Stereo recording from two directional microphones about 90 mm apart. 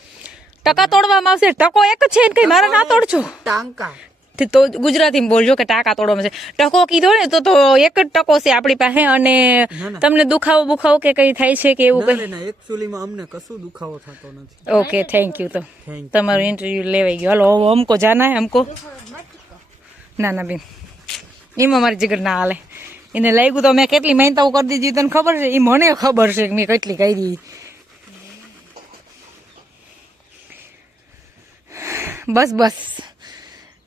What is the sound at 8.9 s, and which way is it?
Speech, 15° right (ahead or behind).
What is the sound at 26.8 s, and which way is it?
Speech, 45° right (ahead or behind).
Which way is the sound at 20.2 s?
30° right (ahead or behind).